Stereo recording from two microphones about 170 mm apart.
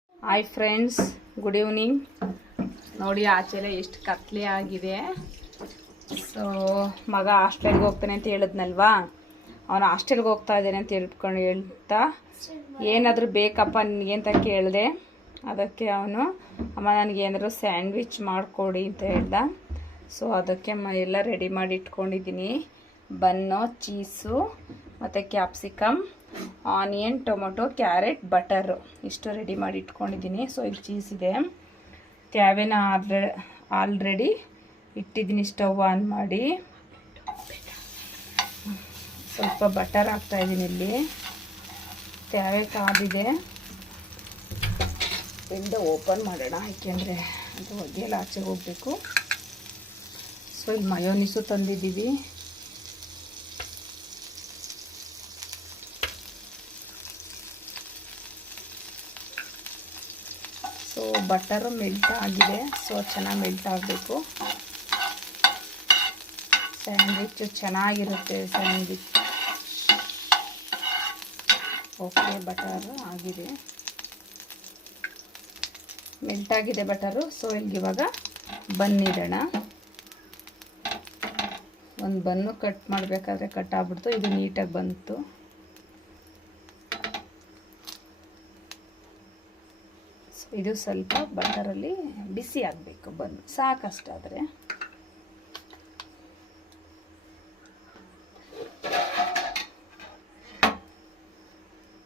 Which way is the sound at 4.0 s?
Centre (ahead or behind).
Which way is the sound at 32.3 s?
10° left (ahead or behind).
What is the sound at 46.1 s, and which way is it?
Speech, 20° left (ahead or behind).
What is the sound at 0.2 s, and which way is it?
A woman's voice, 20° left (ahead or behind).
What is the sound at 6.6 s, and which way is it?
Speech, 15° left (ahead or behind).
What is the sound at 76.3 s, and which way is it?
Speech, 15° left (ahead or behind).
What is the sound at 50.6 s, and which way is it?
Speech, 20° left (ahead or behind).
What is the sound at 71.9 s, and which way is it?
Stir, 5° left (ahead or behind).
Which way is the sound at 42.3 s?
20° left (ahead or behind).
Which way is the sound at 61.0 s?
5° left (ahead or behind).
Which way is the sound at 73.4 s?
10° left (ahead or behind).